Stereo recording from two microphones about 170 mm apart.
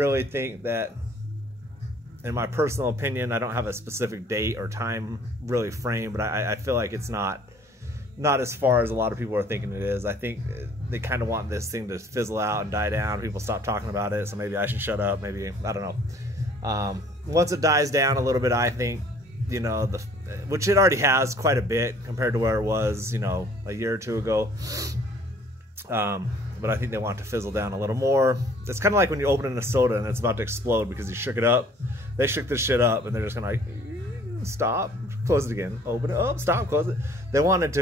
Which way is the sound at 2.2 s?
15° right (ahead or behind).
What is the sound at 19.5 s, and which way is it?
Speech, 15° right (ahead or behind).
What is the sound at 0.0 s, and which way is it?
Speech, 15° right (ahead or behind).